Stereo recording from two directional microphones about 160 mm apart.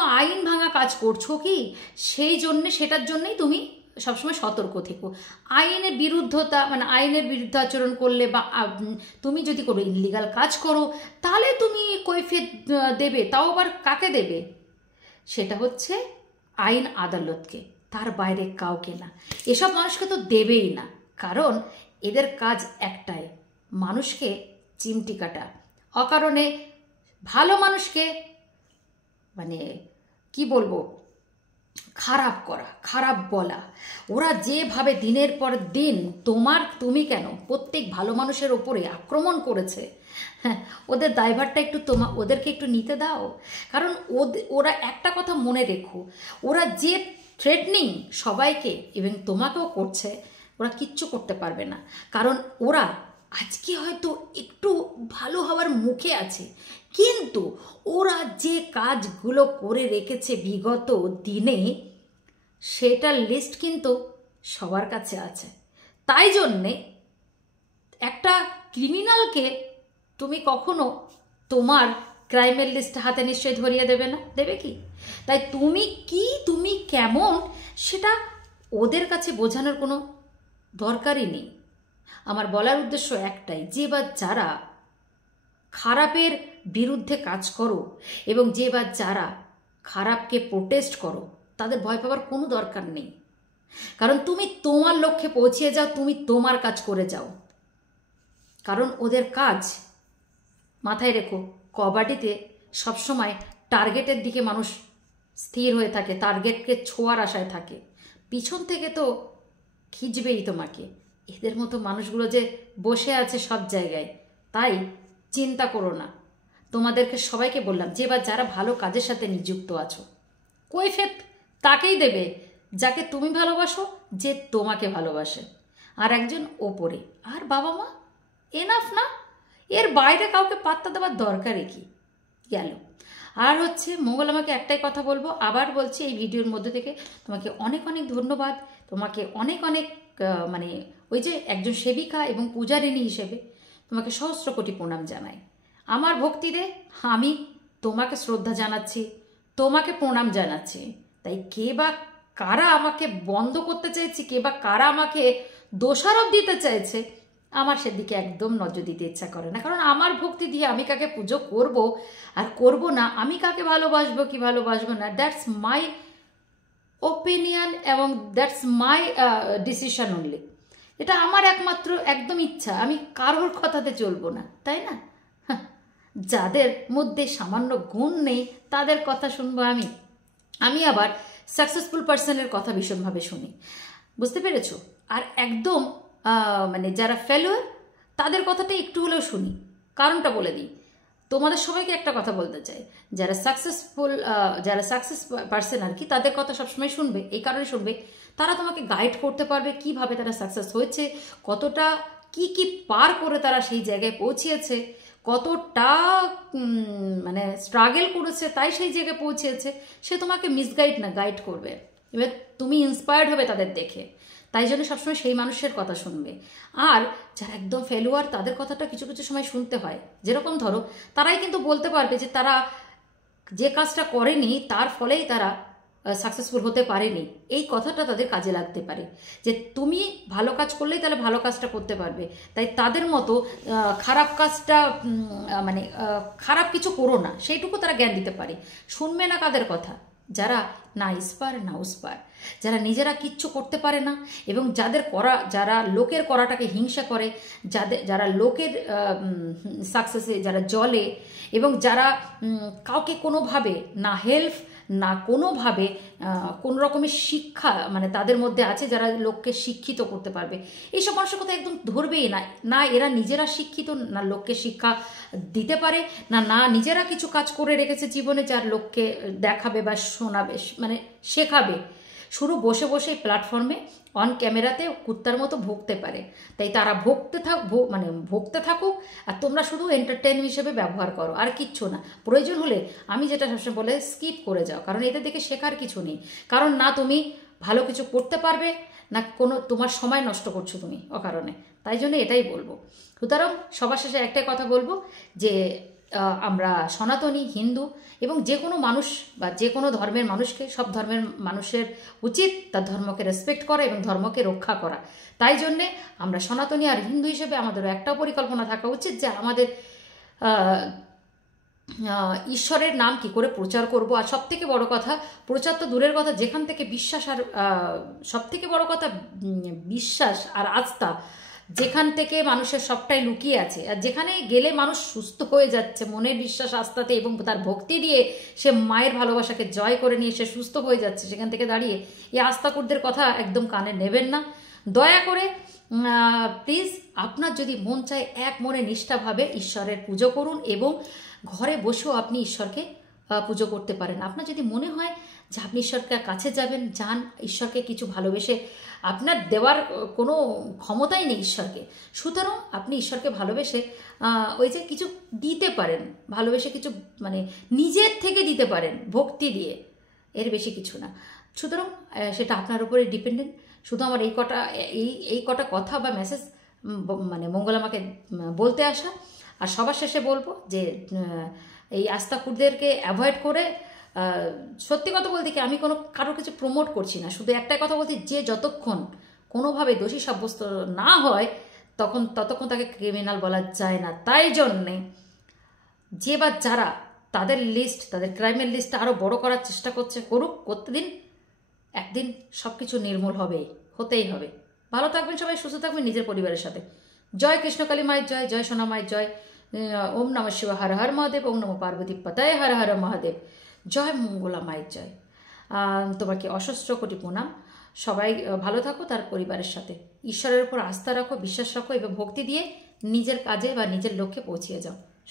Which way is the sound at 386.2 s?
20° left (ahead or behind).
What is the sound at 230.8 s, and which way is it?
Speech, 20° left (ahead or behind).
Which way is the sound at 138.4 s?
20° left (ahead or behind).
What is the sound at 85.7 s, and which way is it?
A woman's voice, 20° left (ahead or behind).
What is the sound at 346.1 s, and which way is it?
A woman's voice, 20° left (ahead or behind).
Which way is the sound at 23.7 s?
20° left (ahead or behind).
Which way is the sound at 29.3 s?
20° left (ahead or behind).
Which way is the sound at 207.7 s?
20° left (ahead or behind).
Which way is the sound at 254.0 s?
20° left (ahead or behind).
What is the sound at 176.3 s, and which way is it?
A woman's voice, 20° left (ahead or behind).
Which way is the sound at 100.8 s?
20° left (ahead or behind).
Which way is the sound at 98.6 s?
20° left (ahead or behind).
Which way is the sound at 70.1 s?
20° left (ahead or behind).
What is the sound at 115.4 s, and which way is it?
A woman's voice, 20° left (ahead or behind).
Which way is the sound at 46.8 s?
20° left (ahead or behind).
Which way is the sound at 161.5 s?
20° left (ahead or behind).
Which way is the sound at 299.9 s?
20° left (ahead or behind).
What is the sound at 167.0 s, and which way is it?
A woman's voice, 25° left (ahead or behind).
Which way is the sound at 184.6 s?
20° left (ahead or behind).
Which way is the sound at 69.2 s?
20° left (ahead or behind).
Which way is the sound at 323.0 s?
20° left (ahead or behind).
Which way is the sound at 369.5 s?
20° left (ahead or behind).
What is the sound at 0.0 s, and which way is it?
A woman's voice, 20° left (ahead or behind).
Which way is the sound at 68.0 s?
20° left (ahead or behind).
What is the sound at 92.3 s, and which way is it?
A woman's voice, 25° left (ahead or behind).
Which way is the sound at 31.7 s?
20° left (ahead or behind).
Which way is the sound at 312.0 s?
20° left (ahead or behind).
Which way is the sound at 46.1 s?
20° left (ahead or behind).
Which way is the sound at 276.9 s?
20° left (ahead or behind).